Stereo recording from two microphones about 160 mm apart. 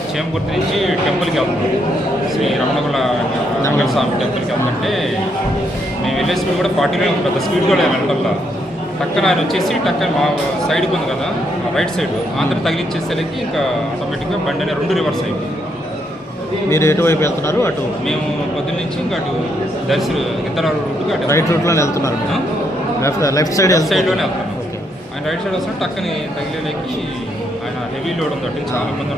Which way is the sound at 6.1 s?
Centre (ahead or behind).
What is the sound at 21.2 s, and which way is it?
A man's voice, 15° left (ahead or behind).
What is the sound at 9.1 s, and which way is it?
Speech, centre (ahead or behind).